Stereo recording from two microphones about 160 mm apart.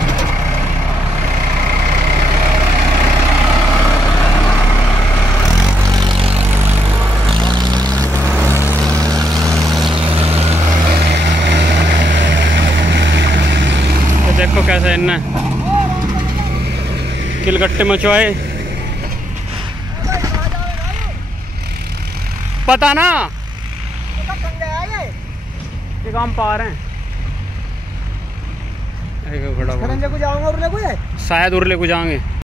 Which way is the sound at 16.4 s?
85° right.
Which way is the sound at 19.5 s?
25° right (ahead or behind).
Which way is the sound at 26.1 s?
20° left (ahead or behind).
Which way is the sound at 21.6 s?
85° right.